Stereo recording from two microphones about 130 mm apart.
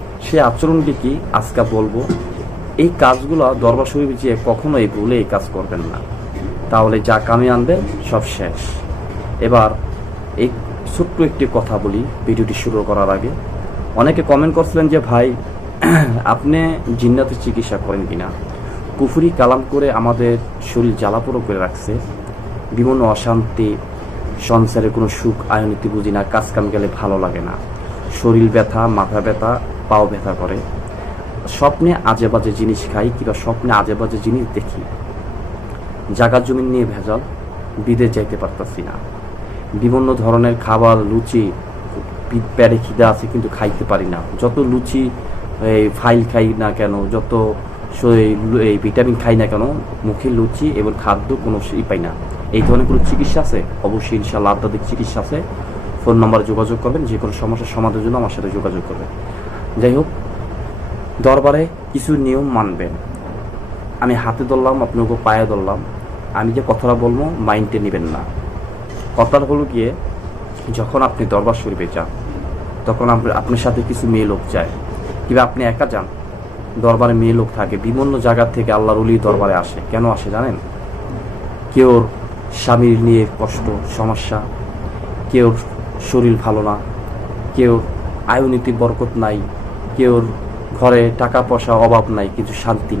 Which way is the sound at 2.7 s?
10° left (ahead or behind).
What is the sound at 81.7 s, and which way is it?
Speech, 10° left (ahead or behind).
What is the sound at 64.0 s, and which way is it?
A man's voice, 15° left (ahead or behind).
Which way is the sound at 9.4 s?
10° left (ahead or behind).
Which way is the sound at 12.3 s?
15° left (ahead or behind).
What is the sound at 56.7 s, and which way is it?
A man's voice, 15° left (ahead or behind).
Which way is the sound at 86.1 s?
15° left (ahead or behind).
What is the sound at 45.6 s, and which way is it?
Speech, 10° left (ahead or behind).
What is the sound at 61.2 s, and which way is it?
A man's voice, 15° left (ahead or behind).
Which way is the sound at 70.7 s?
10° left (ahead or behind).